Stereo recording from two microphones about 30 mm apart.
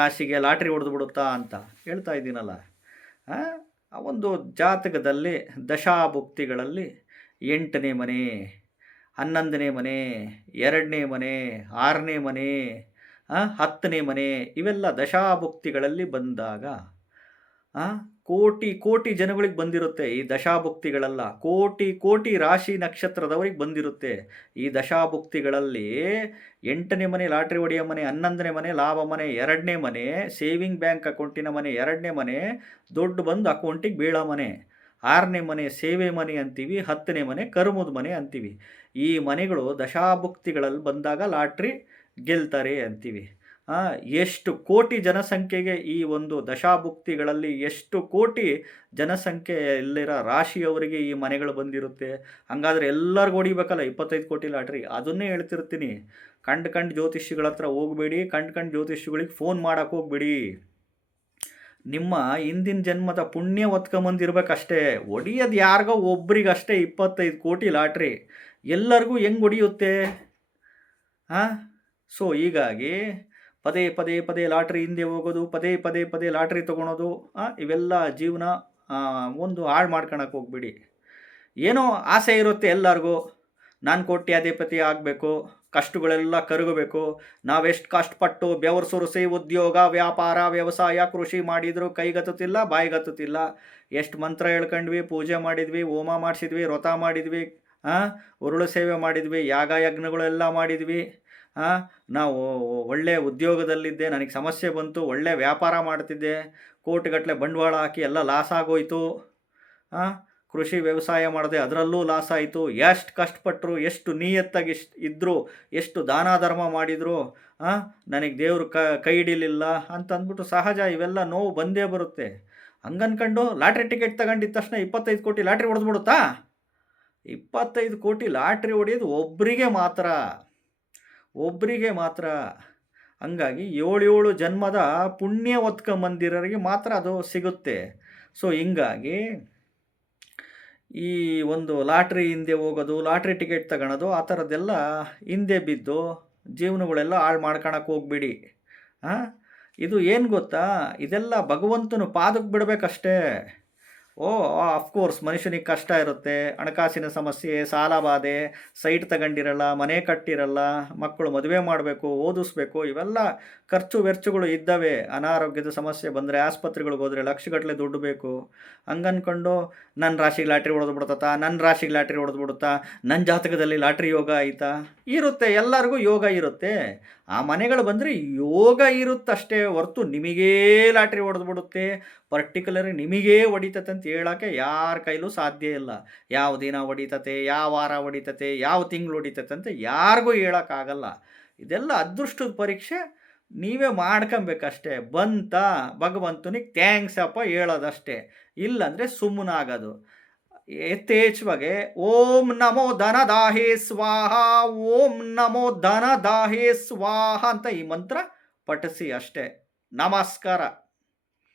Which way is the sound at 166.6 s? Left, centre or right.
Left.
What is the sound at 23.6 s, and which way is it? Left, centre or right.
Speech, left.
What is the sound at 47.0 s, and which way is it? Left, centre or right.
Speech, left.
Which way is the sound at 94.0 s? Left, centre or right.
Left.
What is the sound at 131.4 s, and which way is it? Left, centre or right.
Speech, left.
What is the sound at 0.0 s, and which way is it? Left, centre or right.
A man's voice, left.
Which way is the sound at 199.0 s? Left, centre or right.
Left.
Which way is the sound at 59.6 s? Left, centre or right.
Left.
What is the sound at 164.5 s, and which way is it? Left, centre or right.
Speech, left.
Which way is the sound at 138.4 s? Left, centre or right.
Left.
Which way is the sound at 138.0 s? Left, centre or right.
Left.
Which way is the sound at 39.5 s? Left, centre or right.
Left.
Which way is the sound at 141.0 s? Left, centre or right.
Left.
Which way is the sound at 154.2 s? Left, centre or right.
Left.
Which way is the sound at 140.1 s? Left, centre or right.
Left.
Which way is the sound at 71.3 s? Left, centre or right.
Left.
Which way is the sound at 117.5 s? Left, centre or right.
Left.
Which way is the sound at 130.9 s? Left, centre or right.
Left.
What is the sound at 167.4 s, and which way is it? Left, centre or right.
Speech, left.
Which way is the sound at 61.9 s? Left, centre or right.
Left.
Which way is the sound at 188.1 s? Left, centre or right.
Left.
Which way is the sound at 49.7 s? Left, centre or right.
Left.